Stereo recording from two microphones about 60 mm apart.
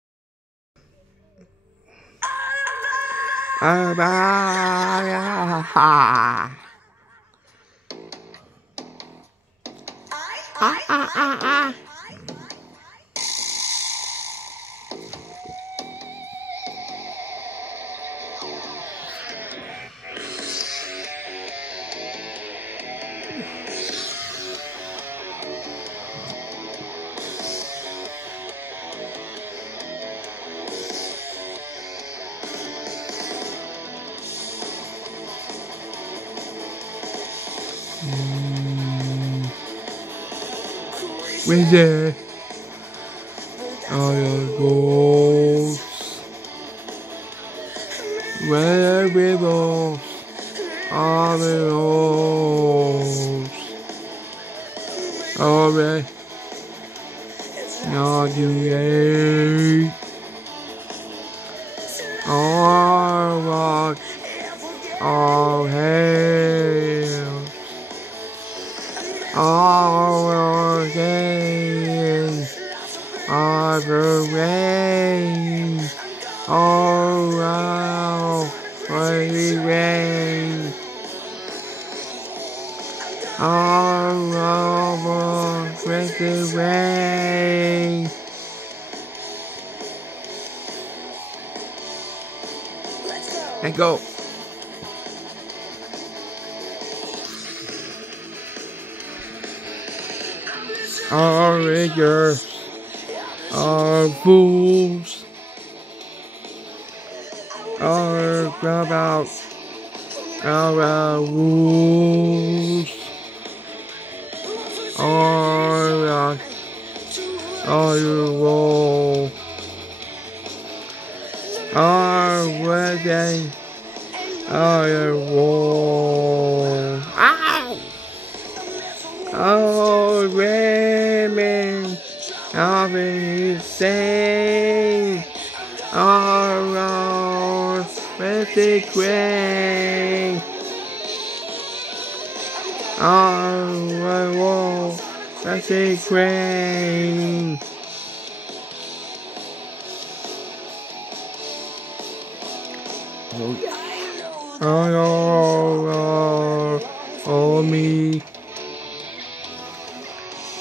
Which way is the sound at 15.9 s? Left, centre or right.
Right.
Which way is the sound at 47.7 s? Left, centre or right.
Right.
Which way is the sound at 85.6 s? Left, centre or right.
Right.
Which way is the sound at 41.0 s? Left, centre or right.
Right.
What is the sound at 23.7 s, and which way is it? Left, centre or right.
Music, right.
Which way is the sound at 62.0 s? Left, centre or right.
Right.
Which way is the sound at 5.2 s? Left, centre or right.
Right.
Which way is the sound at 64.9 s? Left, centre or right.
Right.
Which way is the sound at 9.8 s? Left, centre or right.
Right.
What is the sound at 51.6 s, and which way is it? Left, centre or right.
Mantra, right.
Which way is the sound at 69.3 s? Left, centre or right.
Right.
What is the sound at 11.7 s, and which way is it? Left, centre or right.
Music, right.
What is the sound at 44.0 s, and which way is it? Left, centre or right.
Music, right.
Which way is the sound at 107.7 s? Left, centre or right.
Right.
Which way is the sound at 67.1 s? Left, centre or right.
Right.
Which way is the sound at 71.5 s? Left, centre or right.
Right.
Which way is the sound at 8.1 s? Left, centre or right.
Right.